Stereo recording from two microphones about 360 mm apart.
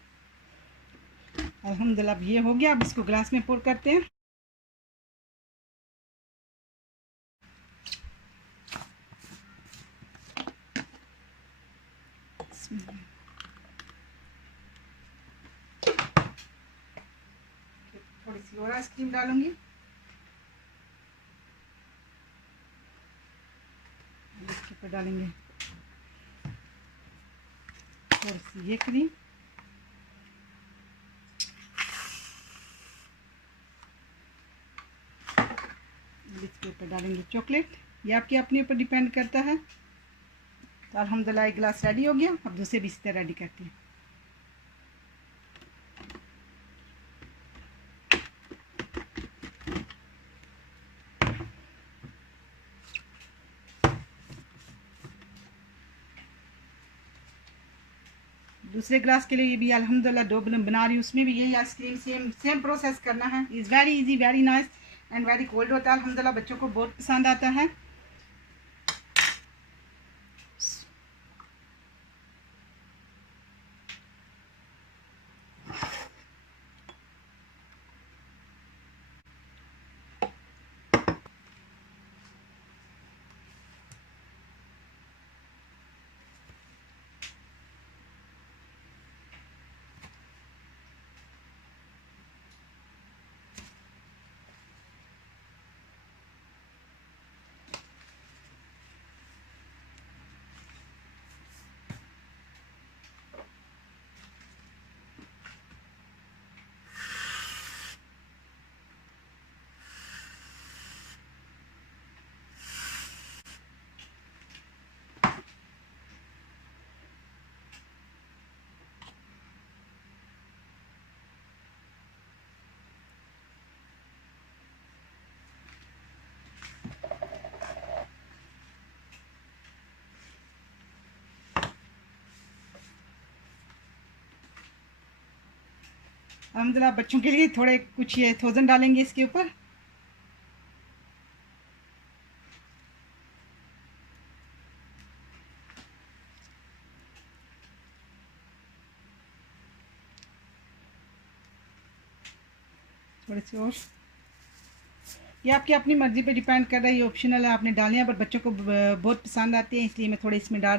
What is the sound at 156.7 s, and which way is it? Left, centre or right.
Speech, right.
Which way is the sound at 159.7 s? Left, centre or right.
Centre.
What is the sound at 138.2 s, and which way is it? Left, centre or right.
Speech, right.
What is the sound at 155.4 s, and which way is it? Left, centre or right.
Speech, centre.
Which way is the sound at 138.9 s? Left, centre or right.
Right.